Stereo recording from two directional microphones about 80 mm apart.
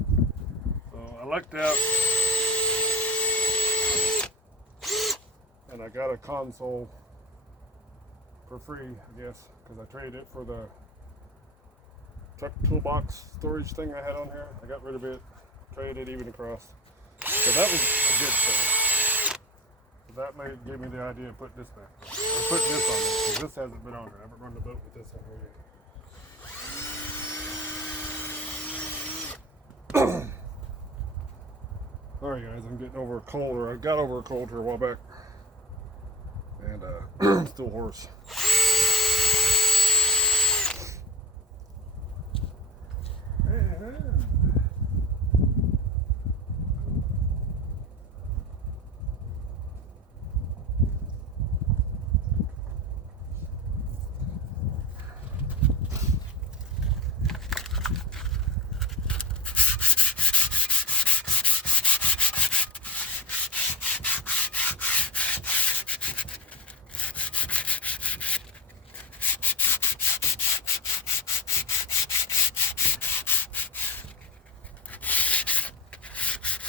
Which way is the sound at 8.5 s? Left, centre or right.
Right.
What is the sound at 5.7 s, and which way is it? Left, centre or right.
Speech, right.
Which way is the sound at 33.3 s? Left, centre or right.
Right.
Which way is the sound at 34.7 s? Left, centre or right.
Right.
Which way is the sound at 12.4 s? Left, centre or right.
Right.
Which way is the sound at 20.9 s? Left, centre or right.
Centre.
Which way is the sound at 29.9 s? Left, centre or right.
Right.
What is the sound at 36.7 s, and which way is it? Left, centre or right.
Speech, right.